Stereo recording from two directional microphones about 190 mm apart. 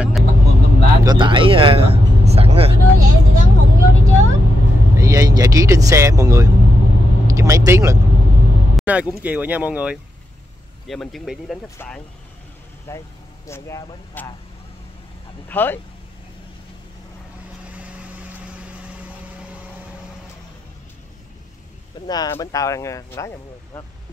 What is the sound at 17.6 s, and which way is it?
Vehicle, 5° right (ahead or behind).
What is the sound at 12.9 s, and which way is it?
Speech, 15° left (ahead or behind).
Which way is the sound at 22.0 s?
20° left (ahead or behind).